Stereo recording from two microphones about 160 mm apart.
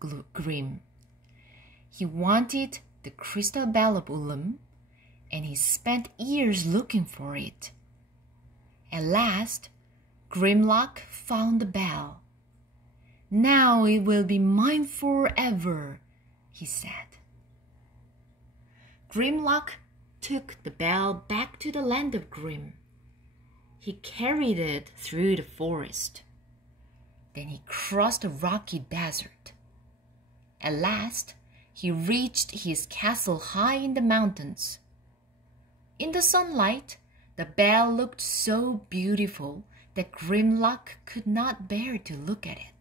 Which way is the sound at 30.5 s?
65° right (ahead or behind).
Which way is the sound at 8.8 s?
55° right (ahead or behind).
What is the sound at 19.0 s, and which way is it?
A woman's voice, 50° right (ahead or behind).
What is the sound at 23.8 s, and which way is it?
Speech, 40° right (ahead or behind).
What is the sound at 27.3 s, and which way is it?
Speech, 60° right (ahead or behind).